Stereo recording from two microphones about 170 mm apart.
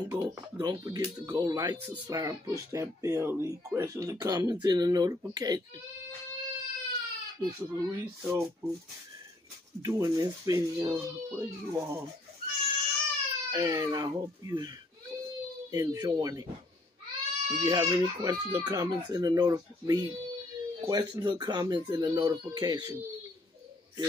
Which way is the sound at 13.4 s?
20° right (ahead or behind).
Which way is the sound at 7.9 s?
15° right (ahead or behind).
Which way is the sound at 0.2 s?
25° right (ahead or behind).